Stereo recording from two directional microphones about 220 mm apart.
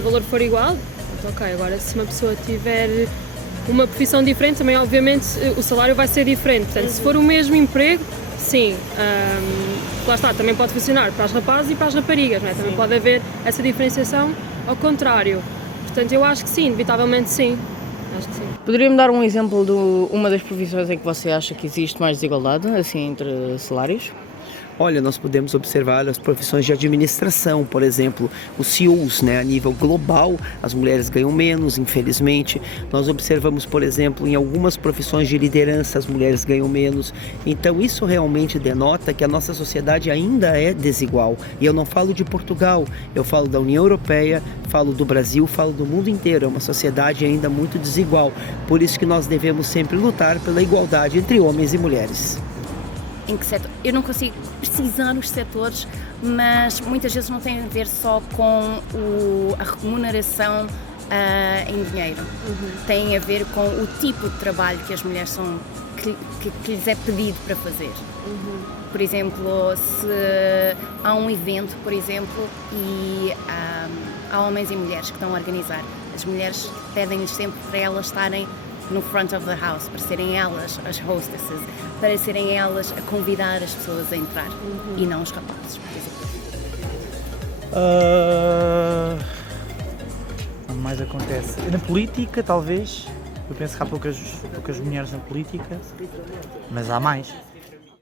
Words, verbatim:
o valor for igual, ok, agora se uma pessoa tiver uma profissão diferente, também obviamente o salário vai ser diferente, portanto se for o mesmo emprego, sim, um, lá está, também pode funcionar para as rapazes e para as raparigas, não é? Também sim. Pode haver essa diferenciação ao contrário, portanto eu acho que sim, inevitavelmente sim, acho que sim. Poderia-me dar um exemplo de uma das profissões em que você acha que existe mais desigualdade, assim, entre salários? Olha, nós podemos observar as profissões de administração, por exemplo, os C E Os, né? A nível global, as mulheres ganham menos, infelizmente. Nós observamos, por exemplo, em algumas profissões de liderança, as mulheres ganham menos. Então, isso realmente denota que a nossa sociedade ainda é desigual. E eu não falo de Portugal, eu falo da União Europeia, falo do Brasil, falo do mundo inteiro. É uma sociedade ainda muito desigual. Por isso que nós devemos sempre lutar pela igualdade entre homens e mulheres. Em que setor? Eu não consigo precisar os setores, mas muitas vezes não tem a ver só com o, a remuneração uh, em dinheiro. Uhum. Tem a ver com o tipo de trabalho que as mulheres são, que, que, que lhes é pedido para fazer. Uhum. Por exemplo, se há um evento, por exemplo, e um, há homens e mulheres que estão a organizar, as mulheres pedem-lhes sempre para elas estarem no front of the house, para serem elas as hostesses, para serem elas a convidar as pessoas a entrar, uhum. E não os rapazes, por exemplo. Uh, onde mais acontece? Na política, talvez. Eu penso que há poucas, poucas mulheres na política, mas há mais.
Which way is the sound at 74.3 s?
55° left (ahead or behind).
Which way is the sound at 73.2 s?
55° left (ahead or behind).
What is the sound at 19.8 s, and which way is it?
Speech, 25° left (ahead or behind).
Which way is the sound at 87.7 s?
30° right (ahead or behind).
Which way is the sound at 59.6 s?
55° left (ahead or behind).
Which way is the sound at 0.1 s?
50° right (ahead or behind).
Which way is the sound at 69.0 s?
55° left (ahead or behind).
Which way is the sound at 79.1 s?
55° left (ahead or behind).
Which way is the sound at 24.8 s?
55° left (ahead or behind).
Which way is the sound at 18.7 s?
20° left (ahead or behind).